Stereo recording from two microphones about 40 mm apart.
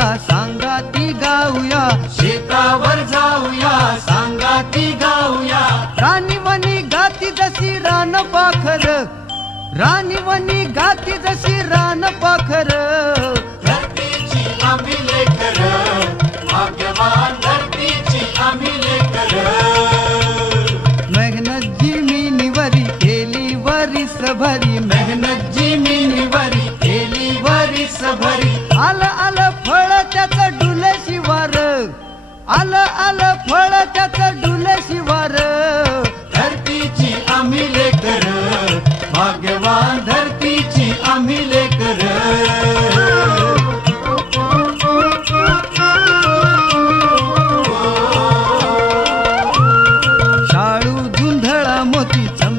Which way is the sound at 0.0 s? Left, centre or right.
Right.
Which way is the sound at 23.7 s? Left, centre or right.
Right.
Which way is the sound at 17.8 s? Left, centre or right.
Right.